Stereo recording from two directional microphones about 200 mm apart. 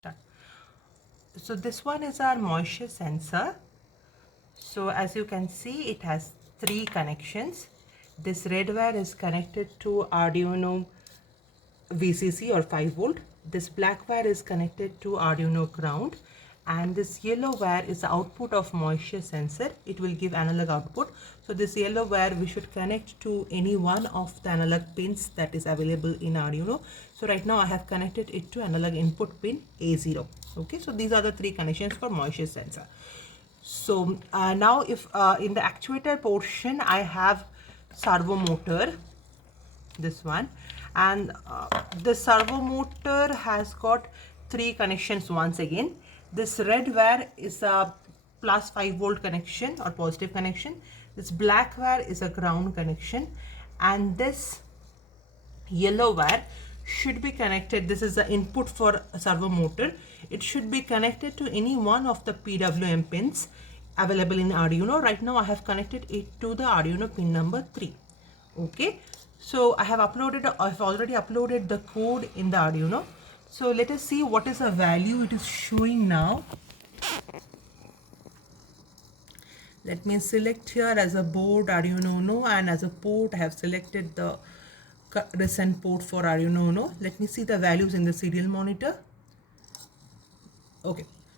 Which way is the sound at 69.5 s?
30° left (ahead or behind).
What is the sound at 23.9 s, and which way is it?
Speech, 45° left (ahead or behind).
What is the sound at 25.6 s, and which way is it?
Speech, 30° left (ahead or behind).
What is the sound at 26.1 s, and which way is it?
Speech, 45° left (ahead or behind).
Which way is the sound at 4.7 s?
5° left (ahead or behind).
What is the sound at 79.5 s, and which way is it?
Speech, 60° left (ahead or behind).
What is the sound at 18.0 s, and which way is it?
Speech, 25° left (ahead or behind).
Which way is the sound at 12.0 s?
45° left (ahead or behind).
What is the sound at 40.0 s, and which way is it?
Speech, 15° left (ahead or behind).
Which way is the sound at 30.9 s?
35° left (ahead or behind).